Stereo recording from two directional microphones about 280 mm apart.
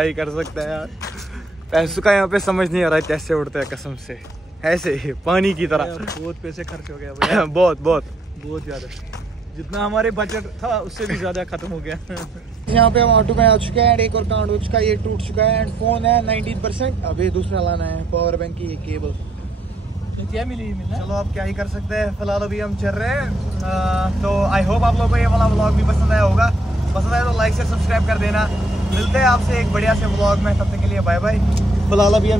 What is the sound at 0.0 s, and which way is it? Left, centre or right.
Speech, centre.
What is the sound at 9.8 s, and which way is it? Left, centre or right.
Speech, centre.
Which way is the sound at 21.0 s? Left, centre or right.
Centre.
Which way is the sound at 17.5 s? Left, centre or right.
Right.